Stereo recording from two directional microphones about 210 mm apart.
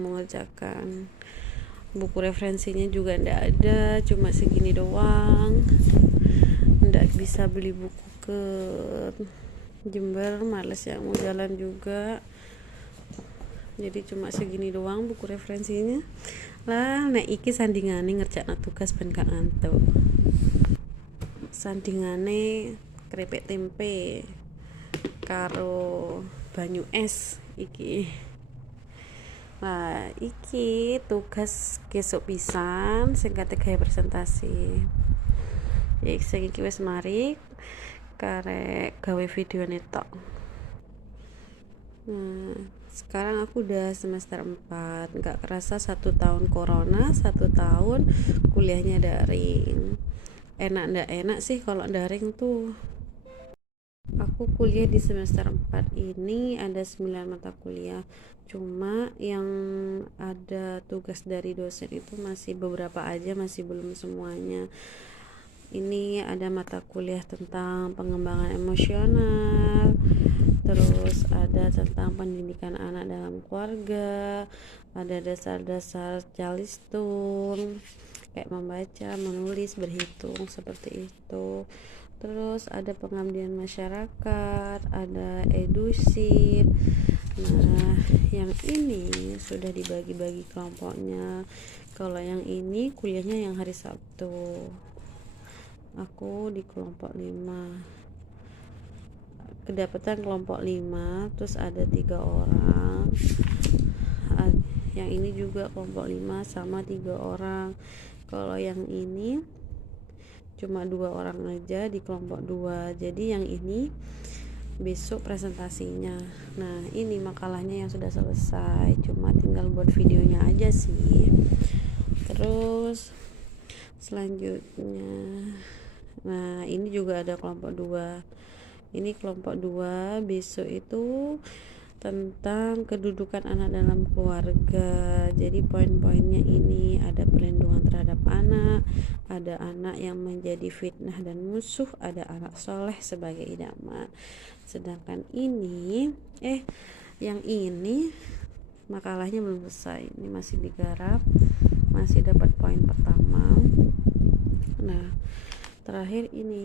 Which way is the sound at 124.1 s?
10° right (ahead or behind).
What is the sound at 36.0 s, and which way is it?
Speech, 10° right (ahead or behind).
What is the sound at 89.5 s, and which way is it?
Speech, centre (ahead or behind).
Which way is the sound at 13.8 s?
5° left (ahead or behind).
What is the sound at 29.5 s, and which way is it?
Speech, 15° right (ahead or behind).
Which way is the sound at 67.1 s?
5° right (ahead or behind).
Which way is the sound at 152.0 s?
10° right (ahead or behind).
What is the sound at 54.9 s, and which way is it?
A woman's voice, 5° right (ahead or behind).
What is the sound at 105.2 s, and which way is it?
Speech, 5° right (ahead or behind).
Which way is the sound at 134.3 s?
5° right (ahead or behind).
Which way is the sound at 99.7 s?
5° right (ahead or behind).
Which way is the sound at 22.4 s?
10° right (ahead or behind).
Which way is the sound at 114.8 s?
5° right (ahead or behind).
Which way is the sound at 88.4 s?
5° right (ahead or behind).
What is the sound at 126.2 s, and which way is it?
Speech, 5° right (ahead or behind).